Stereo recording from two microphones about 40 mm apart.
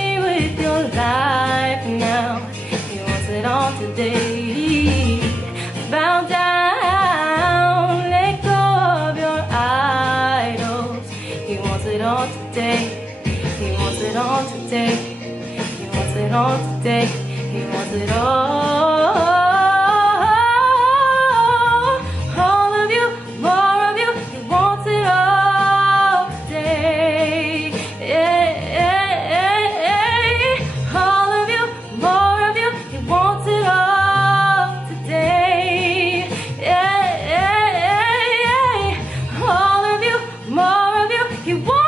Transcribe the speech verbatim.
with your life now. You want it all today. Bow down, let go of your idols. He wants it all today. He wants it all today. He wants it all today. He wants it all.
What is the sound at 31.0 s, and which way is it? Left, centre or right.
Music, centre.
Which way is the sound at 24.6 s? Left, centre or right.
Centre.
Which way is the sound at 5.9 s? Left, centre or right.
Centre.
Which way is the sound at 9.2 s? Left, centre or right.
Left.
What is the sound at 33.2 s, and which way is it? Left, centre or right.
Singing, centre.